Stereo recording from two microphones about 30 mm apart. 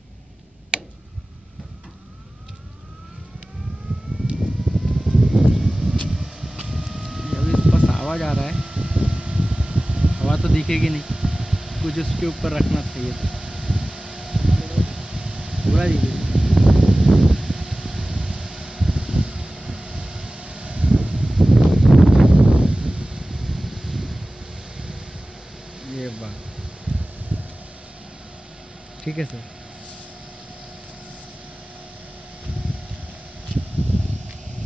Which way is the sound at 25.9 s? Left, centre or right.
Right.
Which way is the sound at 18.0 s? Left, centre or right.
Right.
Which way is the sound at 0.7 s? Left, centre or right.
Right.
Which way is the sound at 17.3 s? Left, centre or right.
Centre.